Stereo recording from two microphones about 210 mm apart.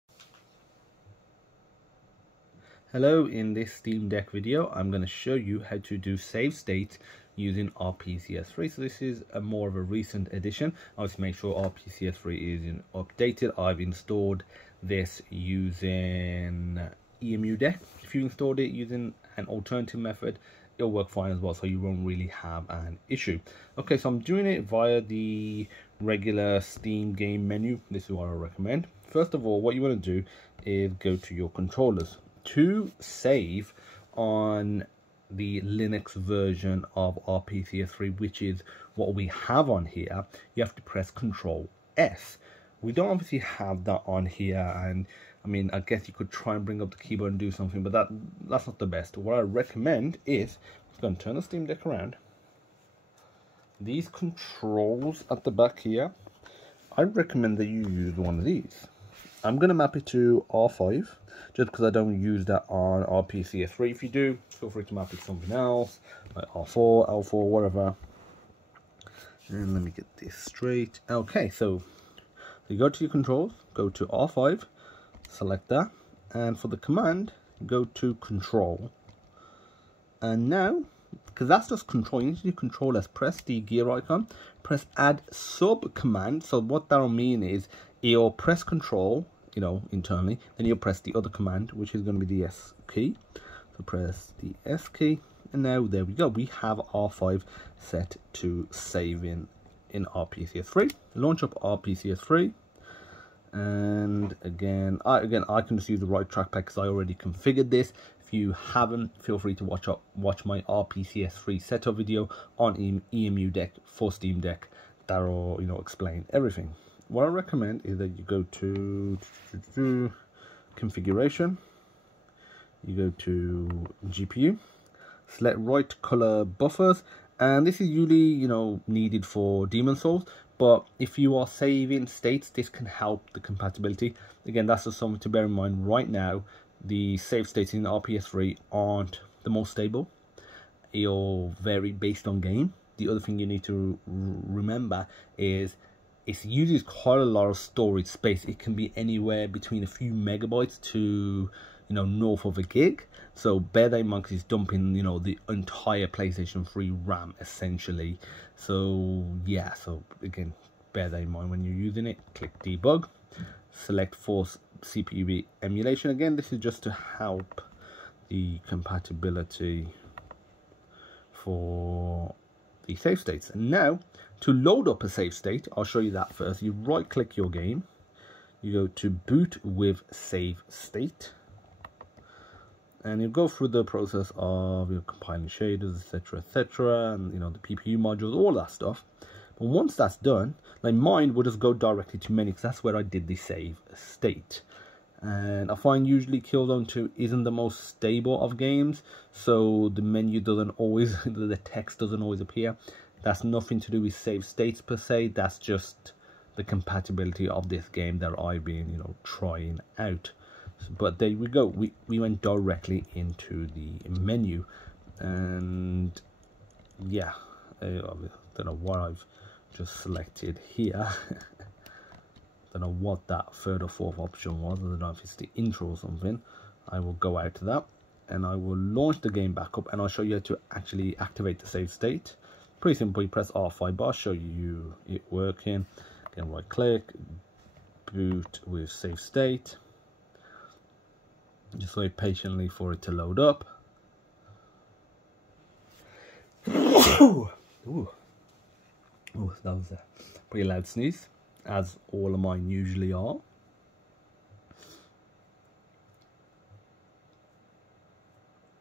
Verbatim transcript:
Hello, in this Steam Deck video I'm going to show you how to do save state using R P C S three. So this is a more of a recent addition. I want to make sure R P C S three is in updated. I've installed this using E M U Deck. If you installed it using an alternative method, it'll work fine as well, so you won't really have an issue. Okay, so I'm doing it via the regular Steam game menu. This is what I recommend. First of all, what you want to do is go to your controllers. To save on the Linux version of R P C S three, which is what we have on here, you have to press Control S. We don't obviously have that on here, and I mean, I guess you could try and bring up the keyboard and do something, but that that's not the best. What I recommend is, I'm going to turn the Steam Deck around. These controls at the back here, I recommend that you use one of these. I'm going to map it to R five, just because I don't use that on R P C S three. If you do, feel free to map it to something else, like R four, L four, whatever. And let me get this straight. Okay, so you go to your controls, go to R five, select that, and for the command, go to Control. And now, because that's just Control, you need to do Control S, press the gear icon, press Add Sub Command. So what that'll mean is, you'll press Control, you know, internally, then you'll press the other command, which is going to be the S key. So press the S key, and now there we go. We have R five set to save in in R P C S three. Launch up R P C S three, and again, I again I can just use the right trackpad because I already configured this. If you haven't, feel free to watch up watch my R P C S three setup video on E M U Deck for Steam Deck. That'll, you know, explain everything. What I recommend is that you go to, to, to, to configuration, you go to G P U, select right color buffers, and this is usually, you know, needed for Demon's Souls, but if you are saving states, this can help the compatibility. Again, that's just something to bear in mind. Right now, the save states in R P C S three aren't the most stable. It'll vary based on game. The other thing you need to remember is it uses quite a lot of storage space. It can be anywhere between a few megabytes to, you know, north of a gig. So bear that in mind, because it's dumping, you know, the entire PlayStation three RAM essentially. So yeah, so again, bear that in mind when you're using it. Click debug, select force C P U emulation. Again, this is just to help the compatibility for the save states. And now, to load up a save state, I'll show you that first. You right click your game, you go to boot with save state, and you go through the process of, you know, compiling shaders, etc, etc, and, you know, the P P U modules, all that stuff. But once that's done, like mine will just go directly to menu, because that's where I did the save state. And I find usually Killzone two isn't the most stable of games, so the menu doesn't always, the text doesn't always appear. That's nothing to do with save states per se. That's just the compatibility of this game that I've been, you know, trying out. So, but there we go. We we went directly into the menu, and yeah, I don't know what I've just selected here. Don't know what that third or fourth option was. I don't know if it's the intro or something. I will go out to that, and I will launch the game back up, and I'll show you how to actually activate the save state. Pretty simple. You press R five, but I'll show you it working. Again, right click, boot with save state. Just wait patiently for it to load up. Ooh. Ooh, that was a pretty loud sneeze, as all of mine usually are.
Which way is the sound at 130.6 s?
10° left (ahead or behind).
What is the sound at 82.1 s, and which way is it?
Speech, 5° left (ahead or behind).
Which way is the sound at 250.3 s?
10° left (ahead or behind).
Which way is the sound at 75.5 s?
20° left (ahead or behind).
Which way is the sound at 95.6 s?
5° left (ahead or behind).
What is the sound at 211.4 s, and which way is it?
Speech, 10° left (ahead or behind).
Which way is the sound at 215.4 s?
20° left (ahead or behind).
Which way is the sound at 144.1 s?
25° left (ahead or behind).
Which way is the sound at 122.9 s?
15° left (ahead or behind).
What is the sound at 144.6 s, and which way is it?
Speech, 10° left (ahead or behind).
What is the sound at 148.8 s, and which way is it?
Speech, 10° left (ahead or behind).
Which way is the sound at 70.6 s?
5° left (ahead or behind).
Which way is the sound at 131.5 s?
20° left (ahead or behind).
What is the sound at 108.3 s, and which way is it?
Speech, 10° left (ahead or behind).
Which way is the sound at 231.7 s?
10° left (ahead or behind).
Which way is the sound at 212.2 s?
10° left (ahead or behind).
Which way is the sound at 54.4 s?
Centre (ahead or behind).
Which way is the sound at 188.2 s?
10° left (ahead or behind).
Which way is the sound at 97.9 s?
20° left (ahead or behind).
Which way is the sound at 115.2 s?
10° left (ahead or behind).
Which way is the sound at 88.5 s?
20° left (ahead or behind).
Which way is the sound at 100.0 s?
5° left (ahead or behind).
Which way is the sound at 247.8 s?
20° left (ahead or behind).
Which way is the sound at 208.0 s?
10° left (ahead or behind).